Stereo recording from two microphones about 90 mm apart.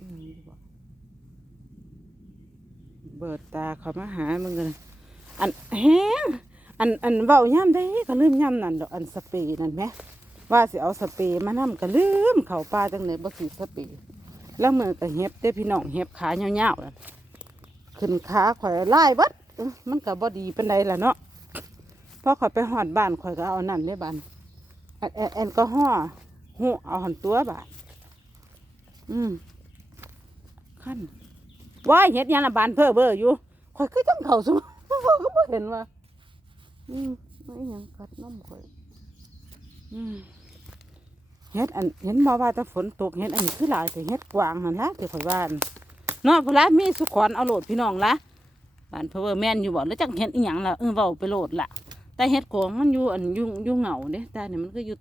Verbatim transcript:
เบิดตาเขามาหามึงกันอันแห้งอันอันเบาย่ำได้ก็ลืมย่ำนั่นดอกอันสเปรย์นั่นไหมว่าสิเอาสเปรย์มานั่มก็ลืมเข่าปลาจังเลยบ่สีสเปรย์แล้วมือก็เห็บได้พี่น้องเห็บขาเงาๆนั่นขึ้นขาข่อยไล่บัดมันก็บ่ดีเป็นไรล่ะเนาะพอข่อยไปหอดบ้านข่อยก็เอานั่นได้บ้านแอลกอฮอล์หัวเอาหันตัวบ้านอืมขั้นว้ายเห็ดยาละบานเพ้อเบ้ออยู่ข่อยคือจังเข่าซุก็บ่เห็นว่าอืมไม่ยังกัดน้ำข่อยอืมเห็ดอันเห็นมาว่าจะฝนตกเห็ดอันนี้คือหลายแต่เห็ดกวางนั่นละที่ข่อยว่าเนาะพลามีสุขอนเอาโหลดพี่น้องละบ้านเพ้อแม่นอยู่บ่แล้วจังเห็ดอีหยังล่ะเออเว้าไปโหลดล่ะแต่เห็ดของมันอยู่อันยุ่งยุ่งเหงาเด้แต่เนี่ยมันก็อยู่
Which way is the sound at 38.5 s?
50° right (ahead or behind).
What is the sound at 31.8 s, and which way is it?
Speech, 25° right (ahead or behind).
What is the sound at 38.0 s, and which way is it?
Speech, 35° right (ahead or behind).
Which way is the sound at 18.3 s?
40° right (ahead or behind).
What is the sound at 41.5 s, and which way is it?
Speech, 35° right (ahead or behind).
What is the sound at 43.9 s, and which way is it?
Speech, 35° right (ahead or behind).